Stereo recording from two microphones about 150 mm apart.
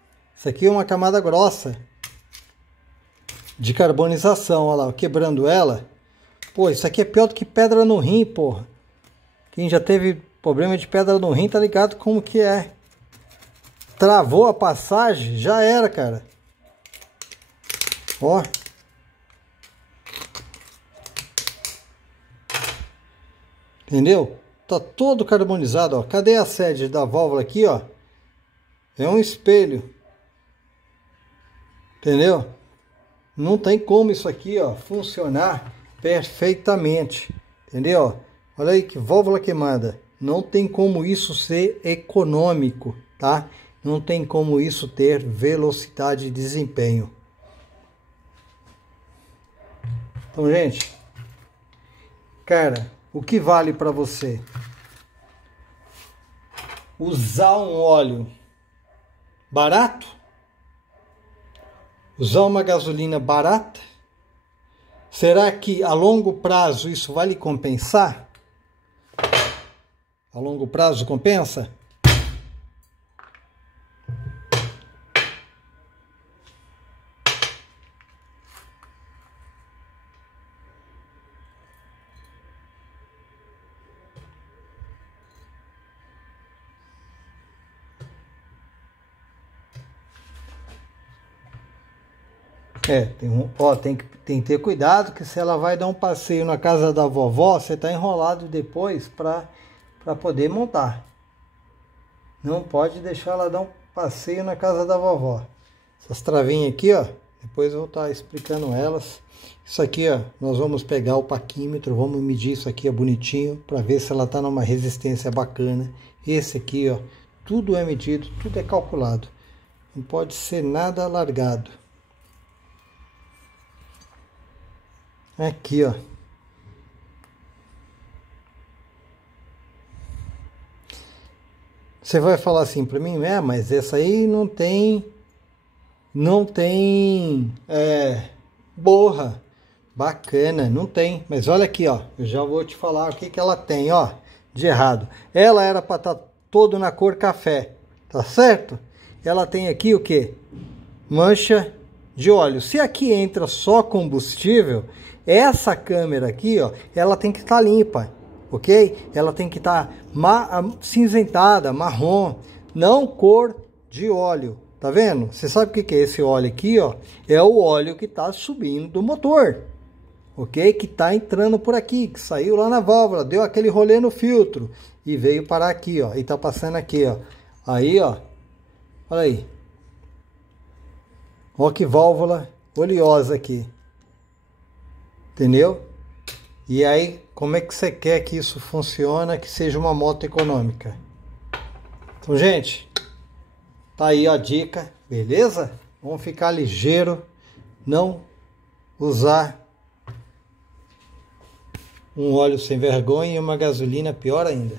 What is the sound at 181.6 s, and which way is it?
Speech, 25° right (ahead or behind).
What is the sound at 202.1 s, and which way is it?
A man's voice, 40° right (ahead or behind).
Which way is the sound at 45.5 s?
20° right (ahead or behind).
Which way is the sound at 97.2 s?
25° right (ahead or behind).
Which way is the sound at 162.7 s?
20° right (ahead or behind).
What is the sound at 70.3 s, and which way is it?
Speech, 40° right (ahead or behind).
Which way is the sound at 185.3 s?
20° right (ahead or behind).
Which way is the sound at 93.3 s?
20° right (ahead or behind).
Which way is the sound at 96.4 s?
40° right (ahead or behind).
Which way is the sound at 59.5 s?
40° right (ahead or behind).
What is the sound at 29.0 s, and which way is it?
A man's voice, 20° right (ahead or behind).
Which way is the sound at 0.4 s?
20° right (ahead or behind).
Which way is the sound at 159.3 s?
15° right (ahead or behind).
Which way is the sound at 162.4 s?
20° right (ahead or behind).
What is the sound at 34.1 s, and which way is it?
Speech, 40° right (ahead or behind).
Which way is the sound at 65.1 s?
35° right (ahead or behind).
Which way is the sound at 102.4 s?
15° right (ahead or behind).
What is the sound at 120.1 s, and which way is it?
Speech, 40° right (ahead or behind).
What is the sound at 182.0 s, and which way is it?
Speech, 20° right (ahead or behind).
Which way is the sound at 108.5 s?
40° right (ahead or behind).